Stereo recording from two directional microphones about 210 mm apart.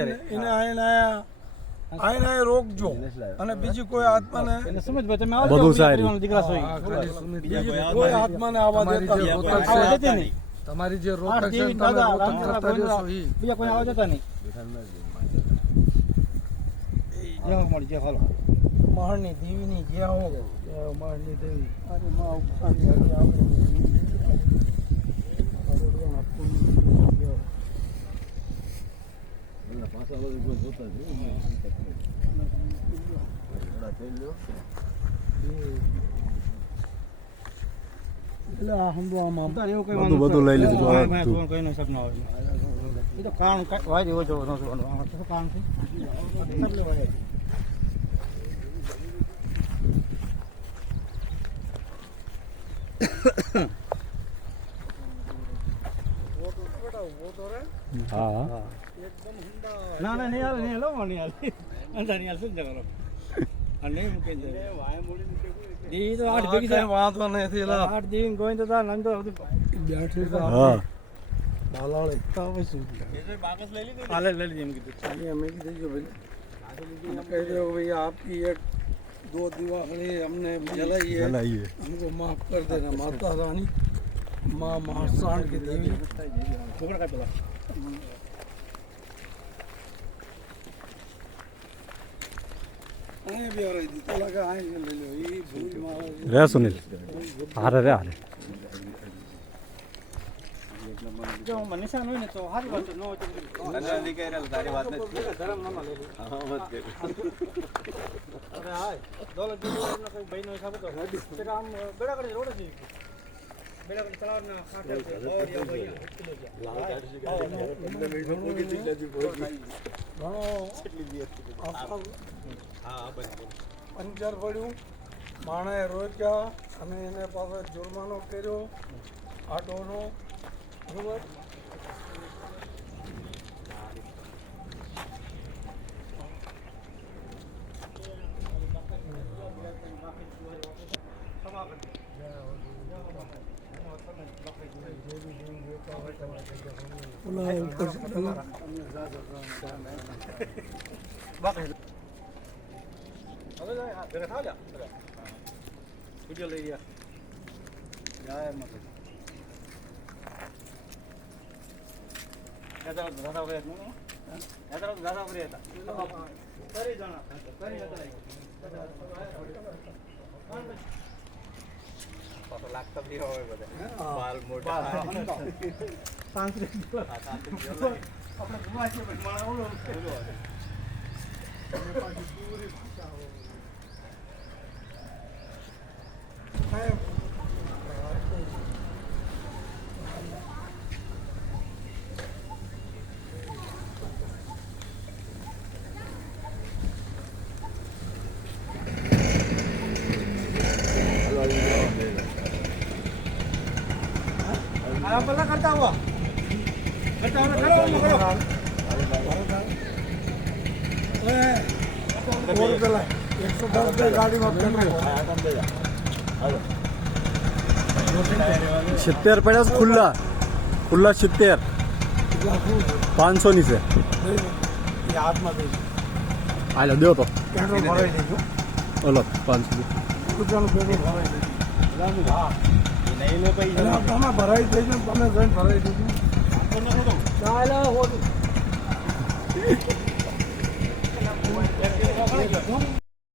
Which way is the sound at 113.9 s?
50° left (ahead or behind).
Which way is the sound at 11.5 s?
20° left (ahead or behind).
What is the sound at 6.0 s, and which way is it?
Speech, 20° left (ahead or behind).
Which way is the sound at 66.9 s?
5° right (ahead or behind).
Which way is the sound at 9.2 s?
35° right (ahead or behind).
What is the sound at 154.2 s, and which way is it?
Speech, 5° right (ahead or behind).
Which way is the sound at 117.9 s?
50° left (ahead or behind).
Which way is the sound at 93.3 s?
30° right (ahead or behind).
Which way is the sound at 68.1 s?
25° right (ahead or behind).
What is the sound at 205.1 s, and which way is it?
Speech, 10° right (ahead or behind).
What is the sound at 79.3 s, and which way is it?
Speech, 35° left (ahead or behind).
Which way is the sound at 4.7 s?
35° left (ahead or behind).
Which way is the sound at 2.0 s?
15° right (ahead or behind).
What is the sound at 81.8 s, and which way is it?
Speech, 45° left (ahead or behind).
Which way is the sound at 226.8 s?
20° right (ahead or behind).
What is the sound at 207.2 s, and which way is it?
Speech, 45° right (ahead or behind).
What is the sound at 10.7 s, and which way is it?
Speech, centre (ahead or behind).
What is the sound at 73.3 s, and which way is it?
Speech, 45° right (ahead or behind).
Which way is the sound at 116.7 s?
30° left (ahead or behind).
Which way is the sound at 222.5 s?
Centre (ahead or behind).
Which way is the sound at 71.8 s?
25° left (ahead or behind).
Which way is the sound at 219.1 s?
15° right (ahead or behind).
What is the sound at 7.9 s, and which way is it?
A man's voice, 20° right (ahead or behind).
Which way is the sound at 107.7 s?
5° right (ahead or behind).